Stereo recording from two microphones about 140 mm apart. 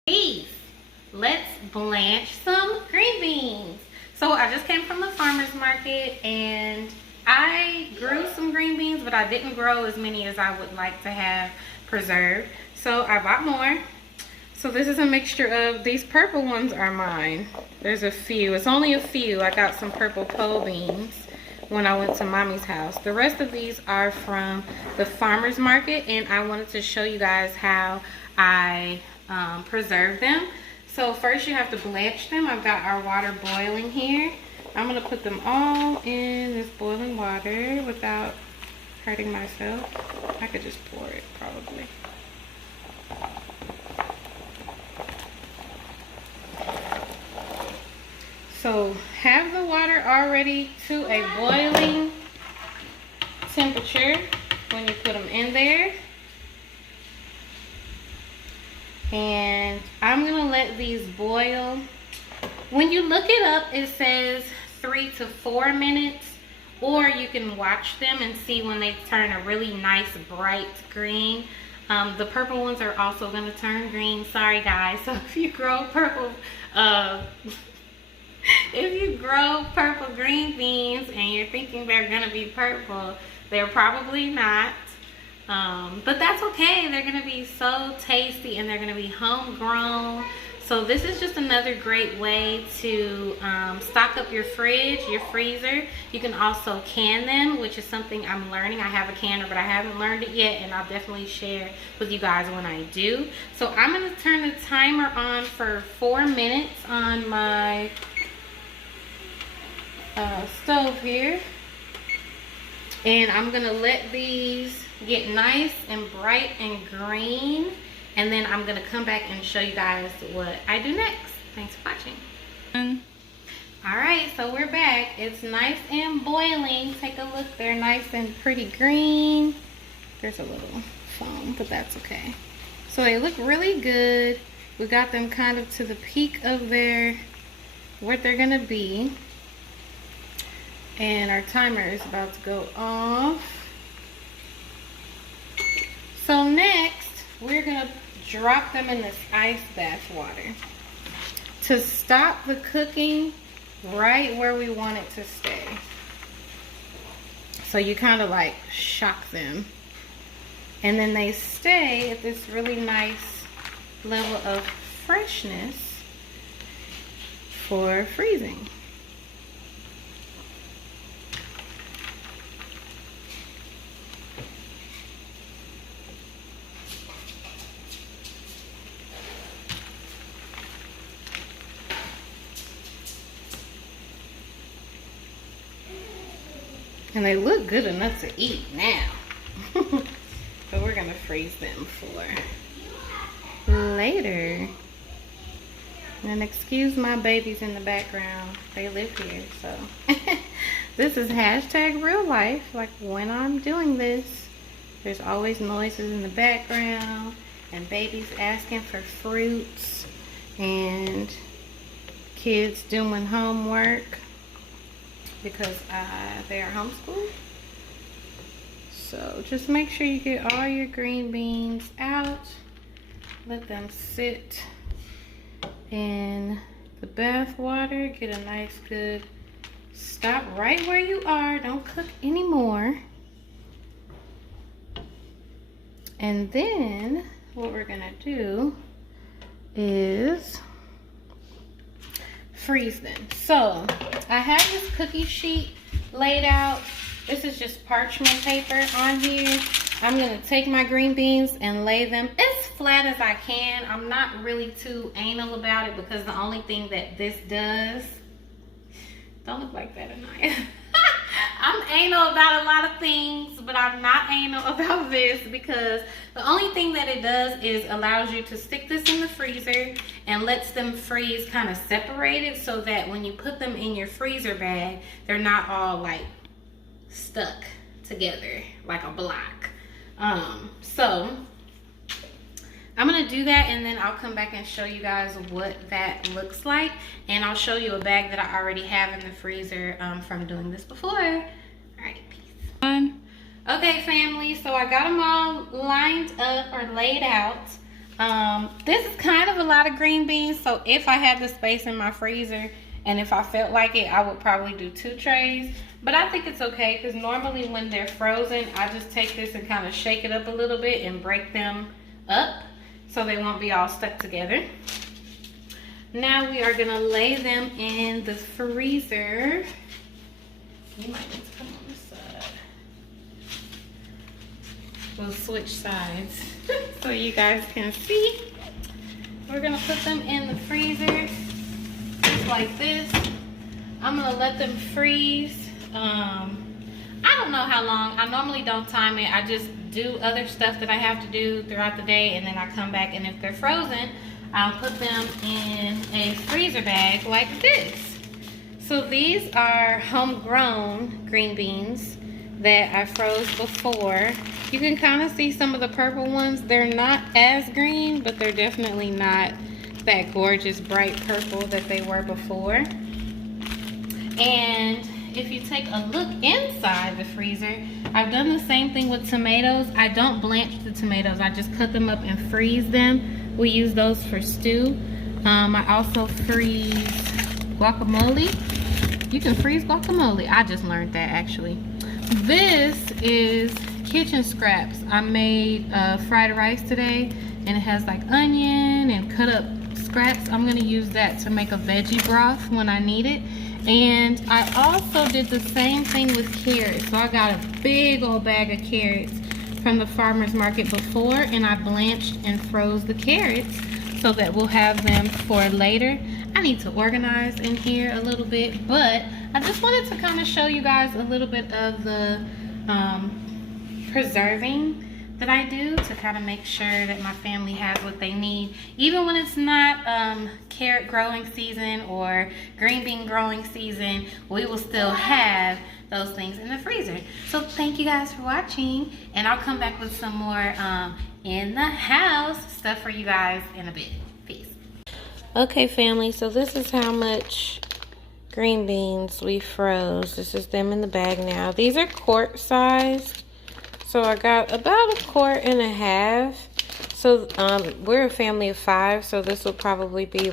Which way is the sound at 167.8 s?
65° right (ahead or behind).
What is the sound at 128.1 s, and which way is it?
Speech, 45° right (ahead or behind).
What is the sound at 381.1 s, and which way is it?
A woman's voice, 90° left.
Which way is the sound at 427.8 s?
5° left (ahead or behind).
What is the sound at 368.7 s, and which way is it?
A woman's voice, 60° left (ahead or behind).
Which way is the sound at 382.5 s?
90° left.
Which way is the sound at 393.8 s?
90° left.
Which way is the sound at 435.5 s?
15° left (ahead or behind).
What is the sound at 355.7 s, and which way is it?
A woman's voice, 25° left (ahead or behind).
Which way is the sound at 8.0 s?
5° left (ahead or behind).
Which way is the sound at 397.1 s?
90° left.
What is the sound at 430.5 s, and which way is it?
A woman's voice, centre (ahead or behind).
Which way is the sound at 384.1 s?
90° left.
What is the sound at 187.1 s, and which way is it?
A woman's voice, 55° right (ahead or behind).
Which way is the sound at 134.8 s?
70° right (ahead or behind).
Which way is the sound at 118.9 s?
5° left (ahead or behind).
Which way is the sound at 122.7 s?
5° right (ahead or behind).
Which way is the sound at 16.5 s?
5° left (ahead or behind).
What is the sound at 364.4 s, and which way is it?
Music, 10° left (ahead or behind).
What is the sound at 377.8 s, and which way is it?
Speech, 90° left.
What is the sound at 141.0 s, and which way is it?
Speech, 70° right (ahead or behind).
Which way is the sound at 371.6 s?
90° left.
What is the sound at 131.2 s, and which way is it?
Speech, 70° right (ahead or behind).